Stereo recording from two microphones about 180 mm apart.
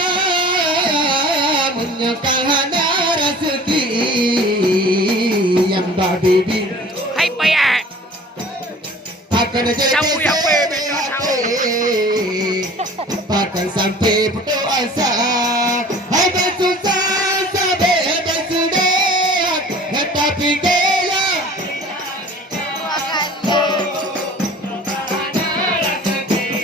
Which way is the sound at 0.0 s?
25° right (ahead or behind).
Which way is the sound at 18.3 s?
25° right (ahead or behind).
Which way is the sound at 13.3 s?
25° right (ahead or behind).